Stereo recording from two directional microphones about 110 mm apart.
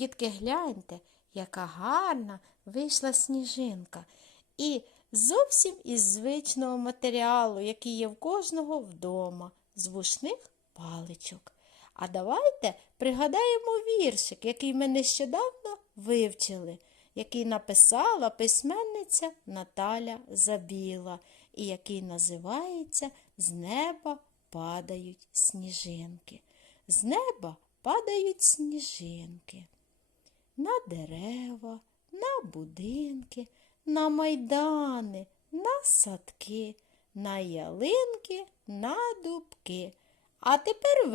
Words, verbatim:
Дітки, гляньте, яка гарна вийшла сніжинка. І зовсім із звичного матеріалу, який є в кожного вдома, з вушних паличок. А давайте пригадаємо віршик, який ми нещодавно вивчили, який написала письменниця Наталя Забіла, і який називається «З неба падають сніжинки». З неба падають сніжинки на дерева, на будинки, на майдани, на садки, на ялинки, на дубки. А тепер ви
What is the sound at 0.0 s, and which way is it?
A woman's voice, 10° right (ahead or behind).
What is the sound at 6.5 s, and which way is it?
A woman's voice, 45° left (ahead or behind).